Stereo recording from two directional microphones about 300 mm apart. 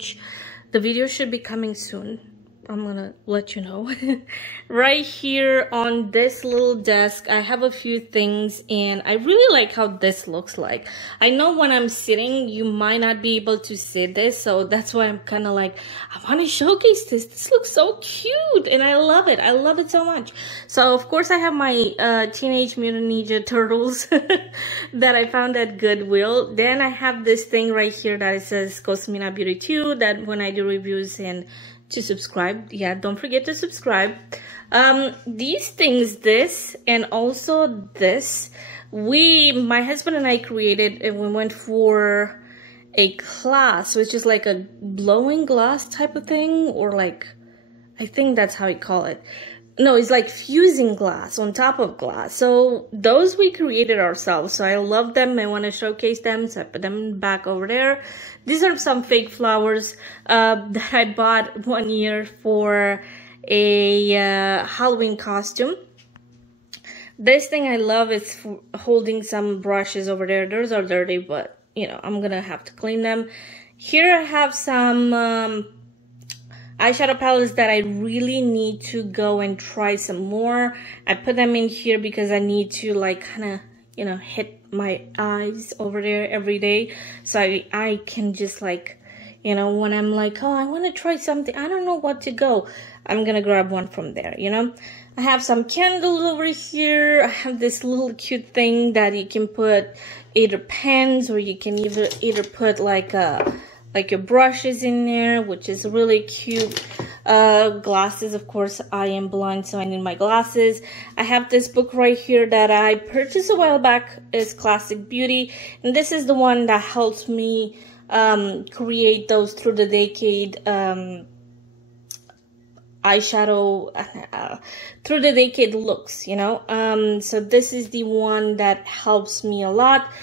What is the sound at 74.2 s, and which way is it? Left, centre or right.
Speech, right.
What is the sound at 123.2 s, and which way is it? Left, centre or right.
Speech, right.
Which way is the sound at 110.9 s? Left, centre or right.
Right.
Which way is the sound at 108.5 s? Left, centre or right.
Centre.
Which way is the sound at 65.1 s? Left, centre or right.
Centre.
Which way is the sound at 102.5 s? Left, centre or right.
Right.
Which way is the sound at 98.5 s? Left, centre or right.
Right.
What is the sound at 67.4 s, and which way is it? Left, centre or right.
Speech, centre.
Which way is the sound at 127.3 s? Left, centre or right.
Right.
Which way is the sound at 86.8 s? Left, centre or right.
Centre.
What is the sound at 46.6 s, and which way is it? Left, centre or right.
A woman's voice, right.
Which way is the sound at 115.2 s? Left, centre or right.
Centre.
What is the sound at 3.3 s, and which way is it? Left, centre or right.
Speech, centre.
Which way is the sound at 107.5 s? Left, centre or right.
Centre.